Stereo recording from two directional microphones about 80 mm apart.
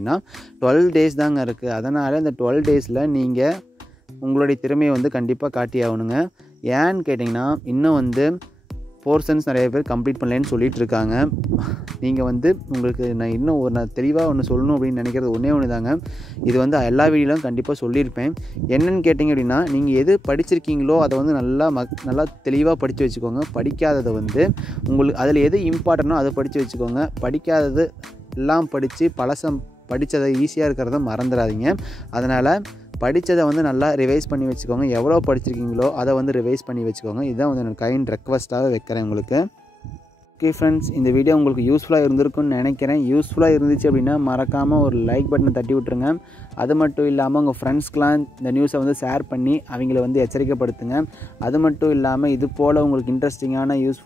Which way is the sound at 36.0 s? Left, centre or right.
Centre.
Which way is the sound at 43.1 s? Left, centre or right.
Left.